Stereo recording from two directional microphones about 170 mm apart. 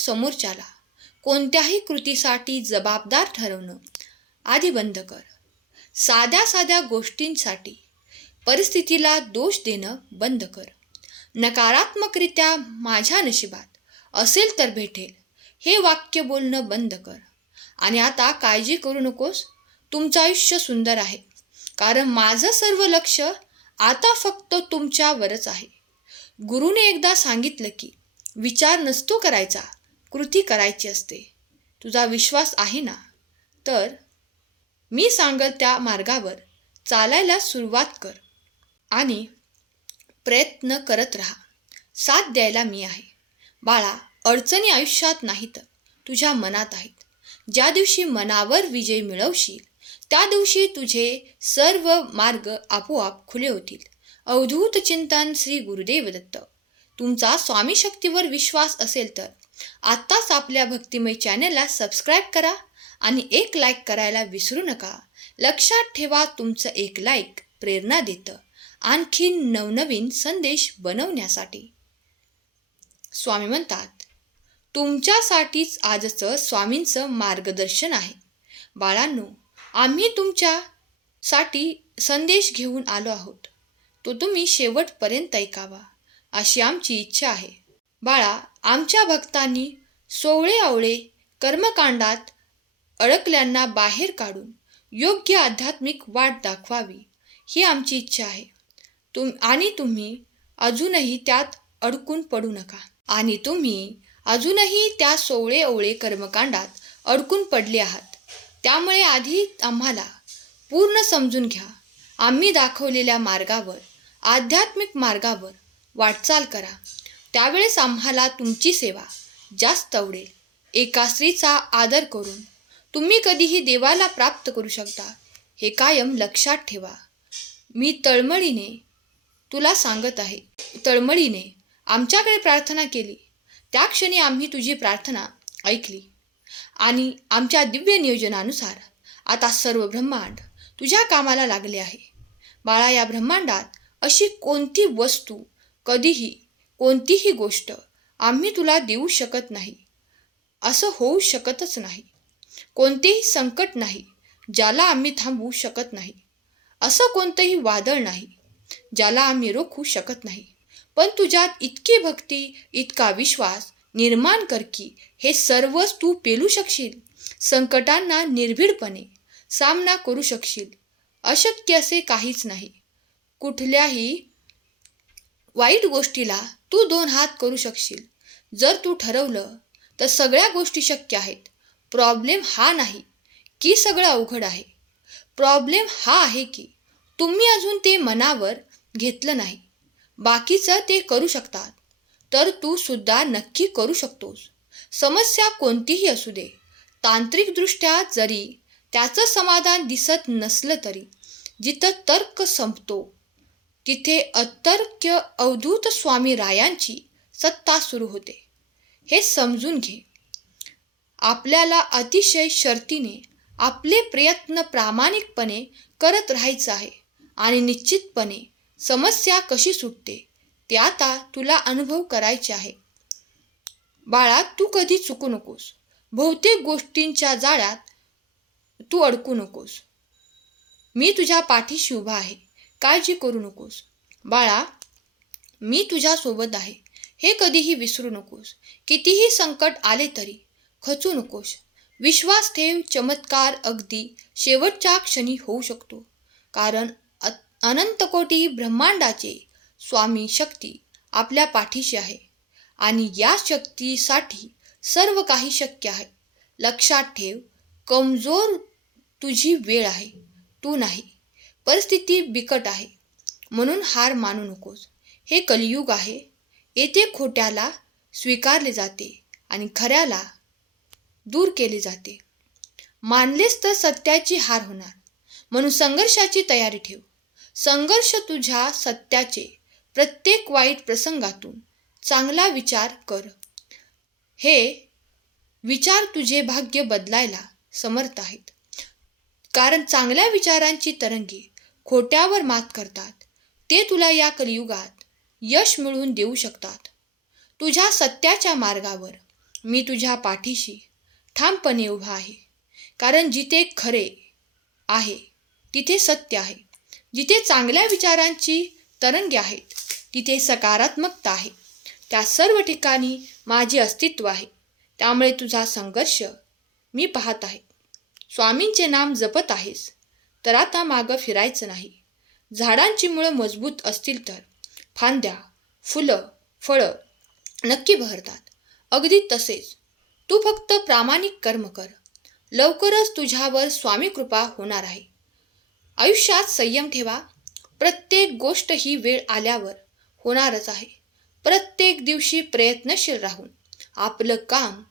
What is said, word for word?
समोरच्याला कोणत्याही कृतीसाठी जबाबदार ठरवणं आधी बंद कर. साध्या साध्या गोष्टींसाठी परिस्थितीला दोष देणं बंद कर. नकारात्मकरित्या माझ्या नशिबात असेल तर भेटेल हे वाक्य बोलणं बंद कर. आणि आता काळजी करू नकोस, तुमचं आयुष्य सुंदर आहे, कारण माझं सर्व लक्ष आता फक्त तुमच्यावरच आहे. गुरुने एकदा सांगितलं की विचार नसतो करायचा, कृती करायची असते. तुझा विश्वास आहे ना? तर मी सांगेल त्या मार्गावर चालायला सुरुवात कर आणि प्रयत्न करत राहा. साथ द्यायला मी आहे. बाळा, अडचणी आयुष्यात नाहीत, तुझ्या मनात आहेत. ज्या दिवशी मनावर विजय मिळवशील त्या दिवशी तुझे सर्व मार्ग आपोआप खुले होतील. अवधूत चिंतन श्री गुरुदेव दत्त. तुमचा स्वामी शक्तीवर विश्वास असेल तर आत्ताच आपल्या भक्तिमय चॅनलला सबस्क्राईब करा आणि एक लाईक करायला विसरू नका. लक्षात ठेवा, तुमचं एक लाईक प्रेरणा देतं आणखीन नवनवीन संदेश बनवण्यासाठी. स्वामी म्हणतात, तुमच्यासाठीच आजचं स्वामींचं मार्गदर्शन आहे. बाळांनो, आम्ही तुमच्यासाठी संदेश घेऊन आलो आहोत. तो तुम्ही शेवटपर्यंत ऐकावा अशी आमची इच्छा आहे. बाळा, आमच्या भक्तांनी सोवळे आवळे कर्मकांडात अडकल्यांना बाहेर काढून योग्य आध्यात्मिक वाट दाखवावी ही आमची इच्छा आहे. तुम आणि तुम्ही अजूनही त्यात अडकून पडू नका. आणि तुम्ही अजूनही त्या सोवळे ओवळे कर्मकांडात अडकून पडले आहात. त्यामुळे आधी आम्हाला पूर्ण समजून घ्या. आम्ही दाखवलेल्या मार्गावर, आध्यात्मिक मार्गावर वाटचाल करा. त्यावेळेस आम्हाला तुमची सेवा जास्त आवडेल. एका स्त्रीचा आदर करून तुम्ही कधीही देवाला प्राप्त करू शकता हे कायम लक्षात ठेवा. मी तळमळीने तुला सांगत आहे. तळमळीने आमच्याकडे प्रार्थना केली त्या क्षणी आम्ही तुझी प्रार्थना ऐकली आणि आमच्या दिव्य नियोजनानुसार आता सर्व ब्रह्मांड तुझ्या कामाला लागले आहे. बाळा, या ब्रह्मांडात अशी कोणती वस्तू, कधीही कोणतीही गोष्ट आम्ही तुला देऊ शकत नाही. असं होऊ शकतच नाही. कोणतेही संकट नाही ज्याला आम्ही थांबवू शकत नाही. असं कोणतंही वादळ नाही ज्याला आम्ही रोखू शकत नाही. पण तुझ्यात इतकी भक्ती, इतका विश्वास निर्माण कर की हे सर्वच तू पेलू शकशील. संकटांना निर्भीडपणे सामना करू शकशील. अशक्य असे काहीच नाही. कुठल्याही वाईट गोष्टीला तू दोन हात करू शकशील. जर तू ठरवलं तर सगळ्या गोष्टी शक्य आहेत. प्रॉब्लेम हा नाही की सगळं अवघड आहे. प्रॉब्लेम हा आहे की तुम्ही अजून ते मनावर घेतलं नाही. बाकीचं ते करू शकतात तर तू सुद्धा नक्की करू शकतोस. समस्या कोणतीही असू दे, तांत्रिकदृष्ट्या जरी त्याचं समाधान दिसत नसलं तरी जिथं तर्क संपतो तिथे अतर्क्य अवधूत स्वामी रायांची सत्ता सुरू होते. हे समजून घे. आपल्याला अतिशय शर्तीने आपले प्रयत्न प्रामाणिकपणे करत राहायचं आहे आणि निश्चितपणे समस्या कशी सुटते ते आता तुला अनुभव करायचे आहे. बाळा, तू कधी चुकू नकोस. बहुतेक गोष्टींच्या जाळ्यात तू अडकू नकोस. मी तुझ्या पाठीशी उभा आहे. काळजी करू नकोस. बाळा, मी तुझ्यासोबत आहे हे कधीही विसरू नकोस. कितीही संकट आले तरी खचू नकोस. विश्वास ठेव. चमत्कार अगदी शेवटच्या क्षणी होऊ शकतो, कारण अनंतकोटी ब्रह्मांडाचे स्वामी शक्ती आपल्या पाठीशी आहे आणि या शक्तीसाठी सर्व काही शक्य आहे. लक्षात ठेव, कमजोर तुझी वेळ आहे, तू नाही. परिस्थिती बिकट आहे म्हणून हार मानू नकोस. हे कलियुग आहे. येथे खोट्याला स्वीकारले जाते आणि खऱ्याला दूर केले जाते. मानलेस तर सत्याची हार होणार. म्हणून संघर्षाची तयारी ठेव. संघर्ष तुझ्या सत्याचे. प्रत्येक वाईट प्रसंगातून चांगला विचार कर. हे विचार तुझे भाग्य बदलायला समर्थ आहेत, कारण चांगल्या विचारांची तरंगे खोट्यावर मात करतात. ते तुला या कलियुगात यश मिळवून देऊ शकतात. तुझ्या सत्याच्या मार्गावर मी तुझ्या पाठीशी ठामपणे उभा आहे, कारण जिथे खरे आहे तिथे सत्य आहे. जिथे चांगल्या विचारांची तरंगे आहेत तिथे सकारात्मकता आहे. त्या सर्व ठिकाणी माझे अस्तित्व आहे. त्यामुळे तुझा संघर्ष मी पाहत आहे. स्वामींचे नाम जपत आहेस तर आता मागं फिरायचं नाही. झाडांची मुळं मजबूत असतील तर फांद्या, फुलं, फळं नक्की बहरतात. अगदी तसेच तू फक्त प्रामाणिक कर्म कर. लवकरच तुझ्यावर स्वामी कृपा होणार आहे. आयुष्यात संयम ठेवा. प्रत्येक गोष्ट ही वेळ आल्यावर होणारच आहे. प्रत्येक दिवशी प्रयत्नशील राहून आपलं काम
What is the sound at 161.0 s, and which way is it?
A woman's voice, 25° right (ahead or behind).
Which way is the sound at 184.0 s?
25° right (ahead or behind).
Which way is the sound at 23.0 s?
30° right (ahead or behind).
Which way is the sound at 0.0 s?
30° right (ahead or behind).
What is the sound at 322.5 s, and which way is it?
A woman's voice, 30° right (ahead or behind).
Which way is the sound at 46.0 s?
30° right (ahead or behind).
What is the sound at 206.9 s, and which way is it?
Speech, 30° right (ahead or behind).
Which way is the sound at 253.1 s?
30° right (ahead or behind).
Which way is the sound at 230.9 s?
25° right (ahead or behind).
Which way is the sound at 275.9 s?
30° right (ahead or behind).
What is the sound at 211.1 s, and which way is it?
Speech, 30° right (ahead or behind).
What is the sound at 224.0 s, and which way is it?
Speech, 30° right (ahead or behind).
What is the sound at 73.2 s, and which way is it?
A woman's voice, 30° right (ahead or behind).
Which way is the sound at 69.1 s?
30° right (ahead or behind).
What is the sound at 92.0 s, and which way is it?
A woman's voice, 30° right (ahead or behind).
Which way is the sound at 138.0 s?
25° right (ahead or behind).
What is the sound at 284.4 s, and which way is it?
A woman's voice, 30° right (ahead or behind).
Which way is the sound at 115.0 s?
30° right (ahead or behind).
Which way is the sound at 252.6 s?
30° right (ahead or behind).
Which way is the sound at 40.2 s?
30° right (ahead or behind).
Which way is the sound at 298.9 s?
25° right (ahead or behind).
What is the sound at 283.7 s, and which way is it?
Whispering, 25° right (ahead or behind).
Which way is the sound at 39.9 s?
30° right (ahead or behind).